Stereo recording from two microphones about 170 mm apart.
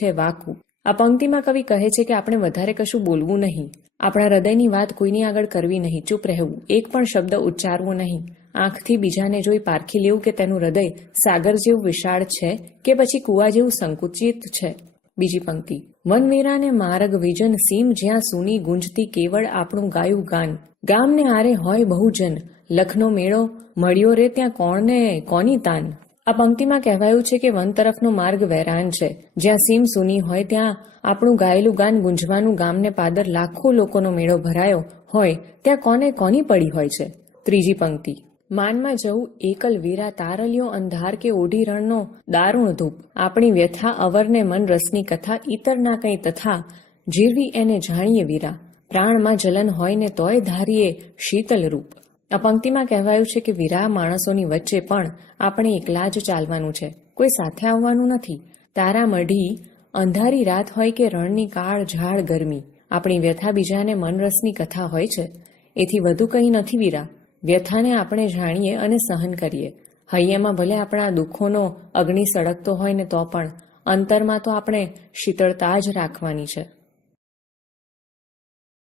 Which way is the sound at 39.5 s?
40° left (ahead or behind).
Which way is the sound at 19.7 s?
50° left (ahead or behind).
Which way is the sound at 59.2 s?
45° left (ahead or behind).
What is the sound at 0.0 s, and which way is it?
A woman's voice, 55° left (ahead or behind).